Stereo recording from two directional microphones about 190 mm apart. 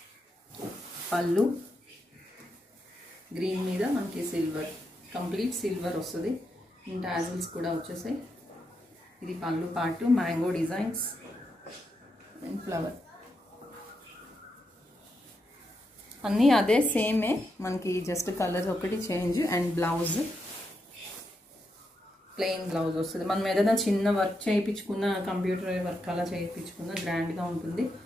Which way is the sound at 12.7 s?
15° right (ahead or behind).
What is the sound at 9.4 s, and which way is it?
Speech, centre (ahead or behind).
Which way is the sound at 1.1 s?
Centre (ahead or behind).